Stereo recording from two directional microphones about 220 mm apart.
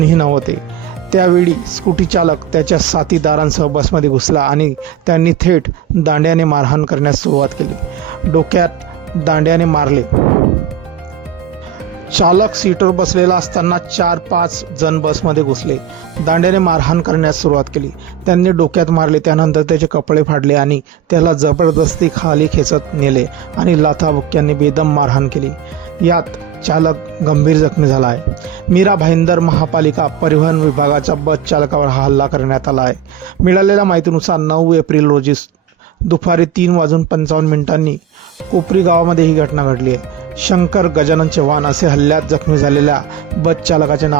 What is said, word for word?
नव्हते. त्यावेळी स्कूटी चालक त्याच्या साथीदारांसह बसमध्ये घुसला आणि त्यांनी थेट दांड्याने मारहाण करण्यास सुरुवात केली. डोक्यात दांड्याने मारले. चालक सीटवर बसलेला असताना चार पाच जण बसमध्ये घुसले. दांड्याने मारहाण करण्यास सुरुवात केली. त्यांनी डोक्यात मारले. त्यानंतर त्याचे कपडे फाडले आणि त्याला जबरदस्ती खाली खेचत नेले आणि लाथाबुक्क्यांनी बेदम मारहाण केली. यात चालक गंभीर जखमी झाला आहे. मीरा भाईंदर महापालिका परिवहन विभागाच्या बस चालकावर हा हल्ला करण्यात आला आहे. मिळालेल्या माहितीनुसार नऊ एप्रिल रोजी दुपारी तीन वाजून पंचावन्न मिनिटांनी कोपरी गावामध्ये ही घटना घडली आहे. शंकर गजानन चव्हाण असे हल्ल्यात जखमी झालेल्या बस चालकाचे नाव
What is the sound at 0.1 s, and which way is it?
Speech, 40° right (ahead or behind).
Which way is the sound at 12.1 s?
40° right (ahead or behind).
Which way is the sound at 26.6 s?
40° right (ahead or behind).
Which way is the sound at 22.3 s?
35° right (ahead or behind).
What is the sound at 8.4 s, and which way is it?
Speech, 40° right (ahead or behind).